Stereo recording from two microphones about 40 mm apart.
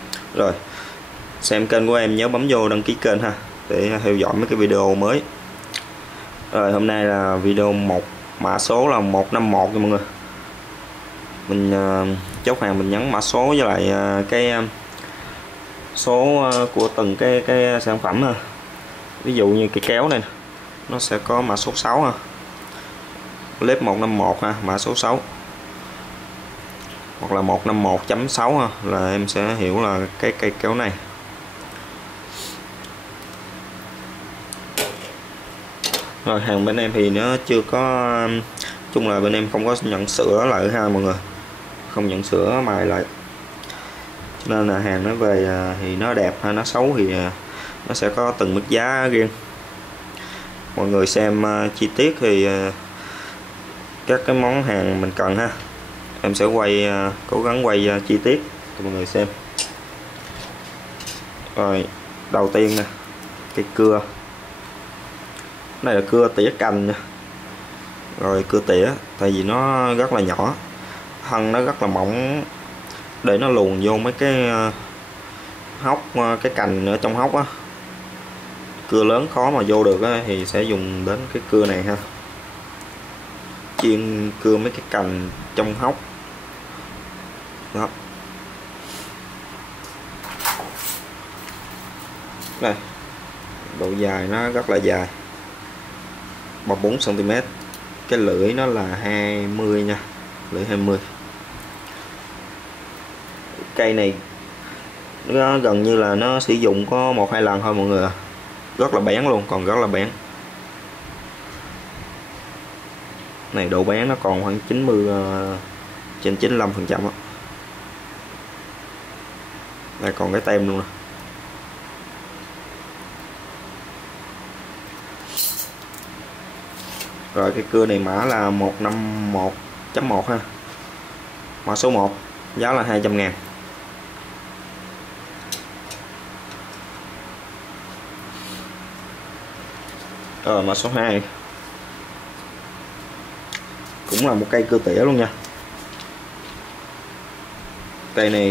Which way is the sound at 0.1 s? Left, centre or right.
Centre.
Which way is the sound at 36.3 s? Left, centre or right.
Left.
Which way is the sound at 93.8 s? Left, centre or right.
Centre.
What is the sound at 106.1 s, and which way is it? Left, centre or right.
Speech, left.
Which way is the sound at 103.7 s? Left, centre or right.
Left.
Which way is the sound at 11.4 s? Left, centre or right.
Centre.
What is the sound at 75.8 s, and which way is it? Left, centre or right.
Speech, centre.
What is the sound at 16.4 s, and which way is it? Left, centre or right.
Speech, centre.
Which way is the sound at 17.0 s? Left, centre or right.
Left.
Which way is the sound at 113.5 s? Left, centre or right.
Left.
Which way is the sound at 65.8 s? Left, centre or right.
Centre.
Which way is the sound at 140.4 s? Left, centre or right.
Left.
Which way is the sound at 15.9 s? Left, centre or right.
Left.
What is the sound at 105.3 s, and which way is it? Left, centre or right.
Speech, left.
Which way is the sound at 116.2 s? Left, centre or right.
Centre.